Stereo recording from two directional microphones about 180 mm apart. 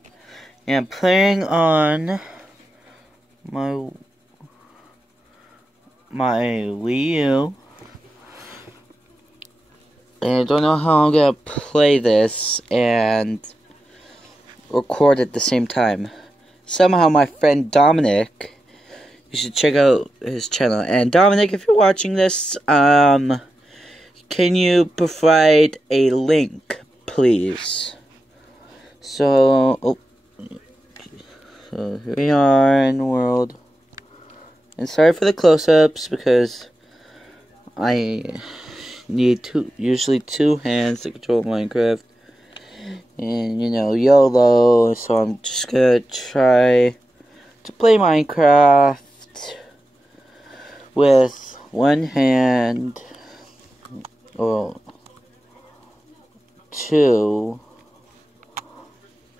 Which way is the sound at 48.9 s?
Centre (ahead or behind).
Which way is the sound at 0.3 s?
Centre (ahead or behind).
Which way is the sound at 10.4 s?
Centre (ahead or behind).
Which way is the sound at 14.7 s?
Centre (ahead or behind).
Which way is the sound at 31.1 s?
Centre (ahead or behind).